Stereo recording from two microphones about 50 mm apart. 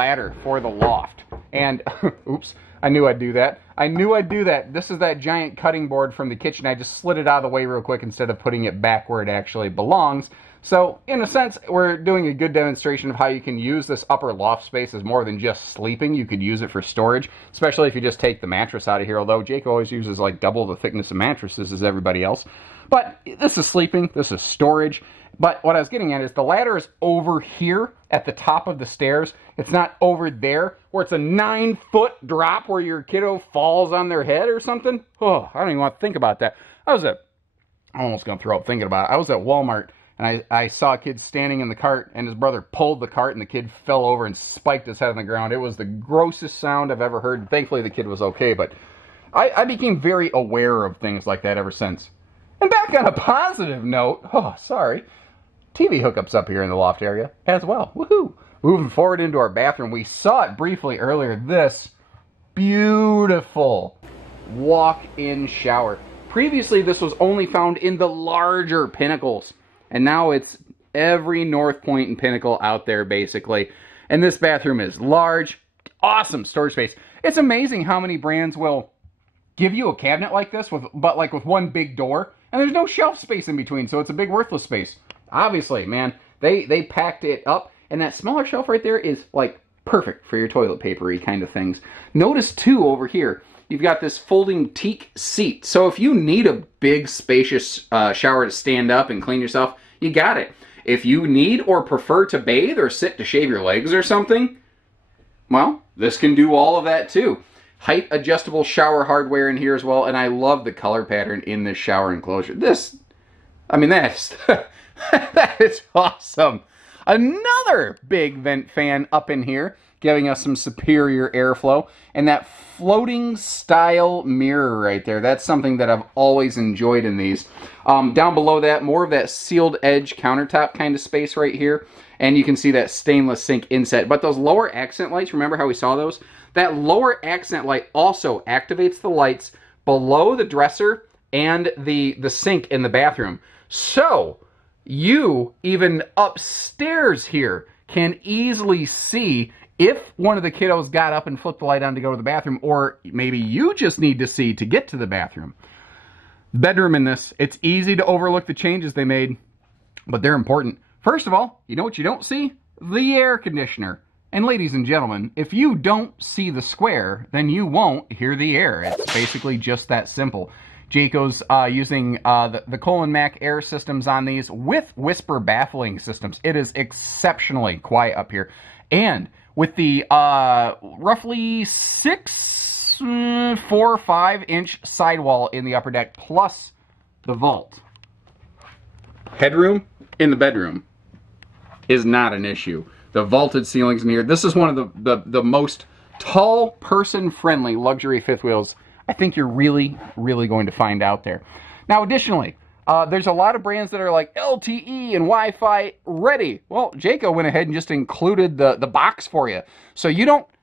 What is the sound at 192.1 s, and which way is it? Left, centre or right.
Speech, centre.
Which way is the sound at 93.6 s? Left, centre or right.
Right.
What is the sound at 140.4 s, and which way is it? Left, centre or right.
Speech, right.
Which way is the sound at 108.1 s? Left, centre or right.
Right.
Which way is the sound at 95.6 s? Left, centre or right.
Centre.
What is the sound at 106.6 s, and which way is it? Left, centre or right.
Speech, centre.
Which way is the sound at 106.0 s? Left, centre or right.
Centre.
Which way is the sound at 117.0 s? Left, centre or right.
Right.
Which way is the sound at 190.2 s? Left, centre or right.
Centre.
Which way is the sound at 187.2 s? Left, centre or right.
Right.